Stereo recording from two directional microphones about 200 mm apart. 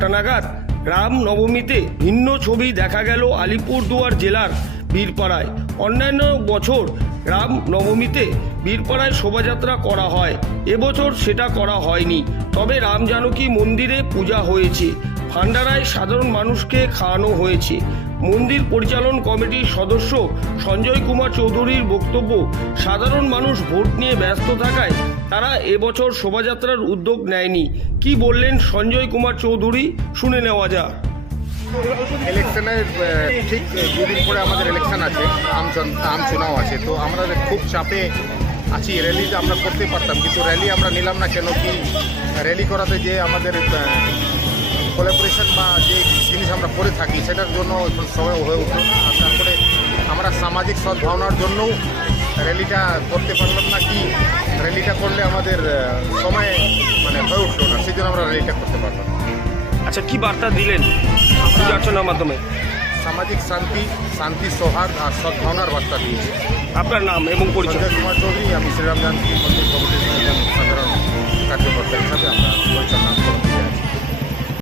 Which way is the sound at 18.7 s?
60° right (ahead or behind).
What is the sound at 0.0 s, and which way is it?
Speech, 50° right (ahead or behind).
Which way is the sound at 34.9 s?
Centre (ahead or behind).